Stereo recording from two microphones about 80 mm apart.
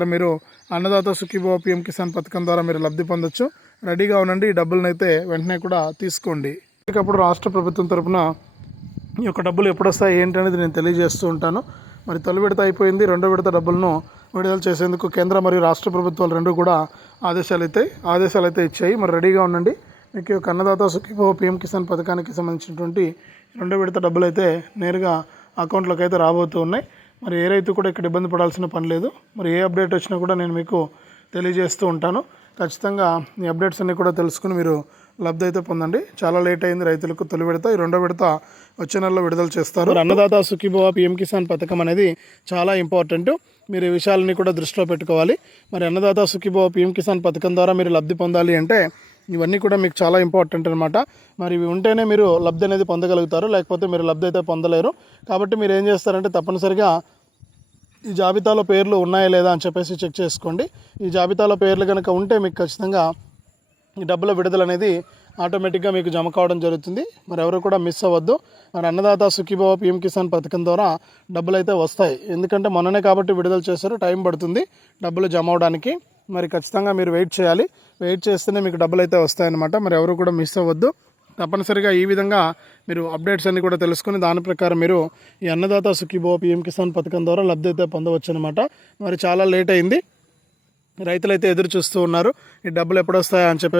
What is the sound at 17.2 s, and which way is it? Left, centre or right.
Speech, centre.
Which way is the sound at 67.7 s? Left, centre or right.
Centre.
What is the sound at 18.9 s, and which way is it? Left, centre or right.
Speech, left.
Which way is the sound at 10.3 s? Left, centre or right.
Left.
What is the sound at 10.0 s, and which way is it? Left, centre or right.
Speech, left.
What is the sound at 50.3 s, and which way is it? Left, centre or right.
Speech, left.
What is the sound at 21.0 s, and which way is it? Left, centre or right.
Speech, left.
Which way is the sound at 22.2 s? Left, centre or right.
Left.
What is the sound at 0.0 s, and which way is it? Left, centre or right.
Speech, left.